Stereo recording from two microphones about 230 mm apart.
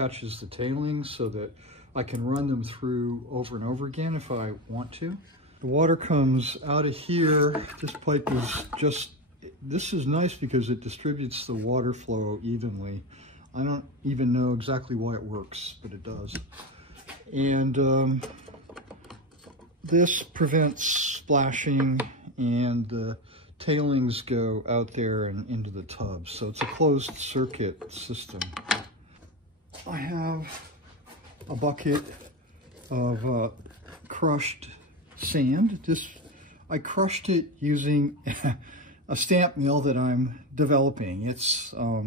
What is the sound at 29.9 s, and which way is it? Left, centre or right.
Speech, right.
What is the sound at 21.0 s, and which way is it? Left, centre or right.
Speech, right.